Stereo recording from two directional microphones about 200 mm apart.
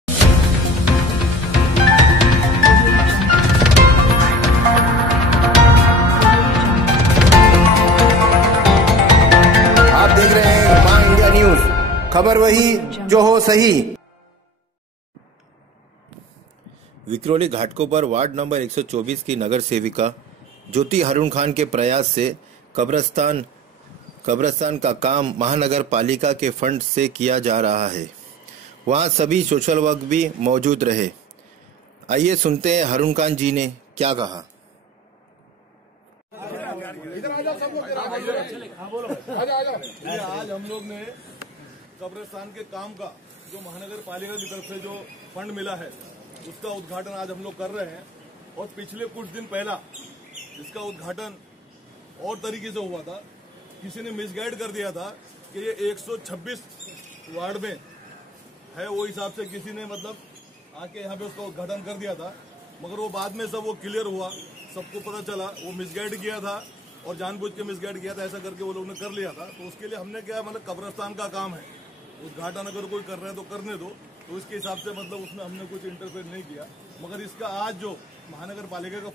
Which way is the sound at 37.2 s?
50° left (ahead or behind).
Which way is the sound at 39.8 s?
Centre (ahead or behind).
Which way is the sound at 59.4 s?
Centre (ahead or behind).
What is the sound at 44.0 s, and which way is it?
A man's voice, 10° right (ahead or behind).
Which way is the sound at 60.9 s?
Centre (ahead or behind).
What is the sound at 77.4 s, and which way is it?
A man's voice, centre (ahead or behind).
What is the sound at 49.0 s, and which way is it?
A man's voice, 5° right (ahead or behind).